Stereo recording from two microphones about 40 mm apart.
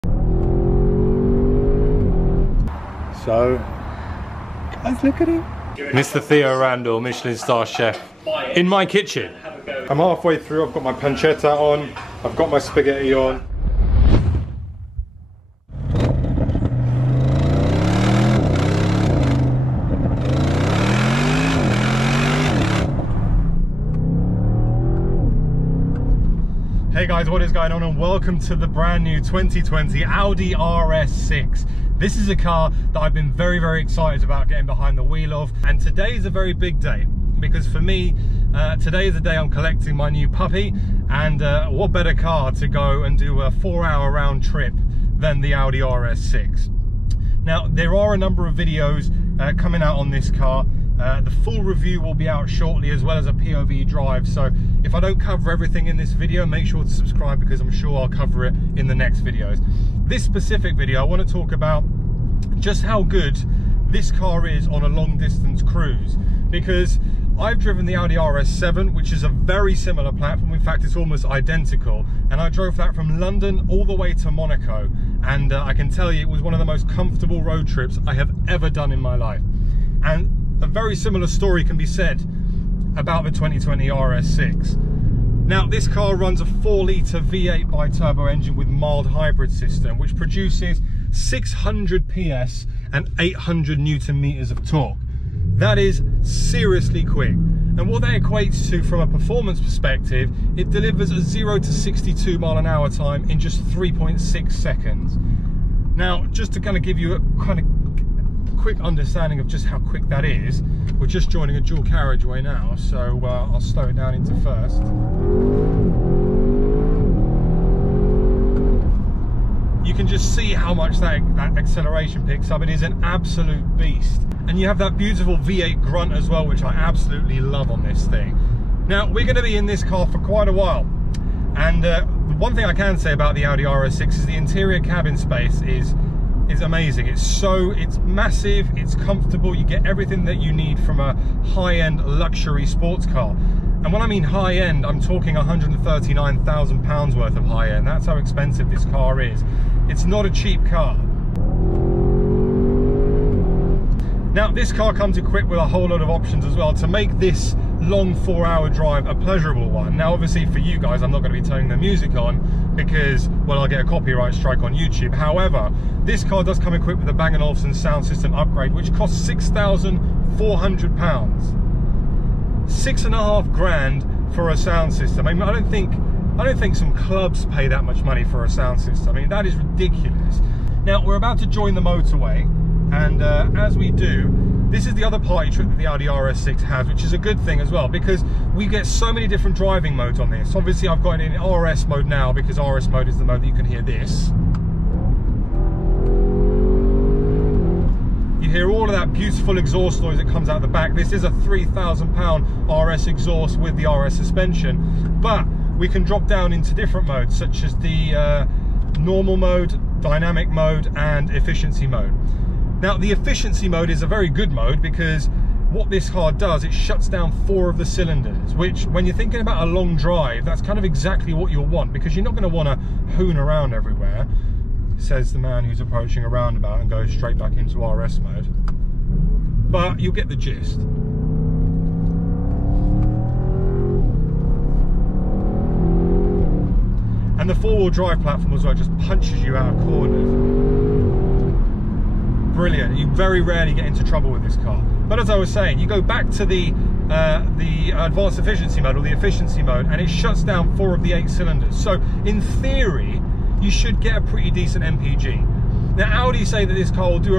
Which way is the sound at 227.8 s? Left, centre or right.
Centre.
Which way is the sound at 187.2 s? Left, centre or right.
Centre.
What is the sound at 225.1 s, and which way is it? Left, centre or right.
Speech, right.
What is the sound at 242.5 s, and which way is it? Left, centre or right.
Speech, centre.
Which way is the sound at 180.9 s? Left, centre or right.
Right.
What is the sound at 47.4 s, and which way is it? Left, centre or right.
Speech, right.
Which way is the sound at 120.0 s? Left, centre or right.
Centre.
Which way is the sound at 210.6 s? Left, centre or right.
Centre.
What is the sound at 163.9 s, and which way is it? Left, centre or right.
Speech, centre.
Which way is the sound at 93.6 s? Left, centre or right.
Centre.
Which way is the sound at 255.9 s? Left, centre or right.
Centre.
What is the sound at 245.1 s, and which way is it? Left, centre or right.
Speech, centre.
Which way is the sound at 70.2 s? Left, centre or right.
Right.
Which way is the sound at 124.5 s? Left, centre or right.
Centre.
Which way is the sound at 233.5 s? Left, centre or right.
Right.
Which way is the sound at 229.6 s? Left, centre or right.
Centre.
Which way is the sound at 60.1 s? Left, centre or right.
Centre.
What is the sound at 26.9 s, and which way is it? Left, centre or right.
Speech, centre.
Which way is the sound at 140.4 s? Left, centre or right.
Centre.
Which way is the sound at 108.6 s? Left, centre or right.
Centre.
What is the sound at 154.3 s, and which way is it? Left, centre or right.
Speech, right.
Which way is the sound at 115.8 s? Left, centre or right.
Right.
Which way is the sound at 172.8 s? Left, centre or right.
Centre.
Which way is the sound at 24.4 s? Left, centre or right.
Right.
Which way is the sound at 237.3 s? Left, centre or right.
Centre.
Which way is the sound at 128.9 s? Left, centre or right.
Centre.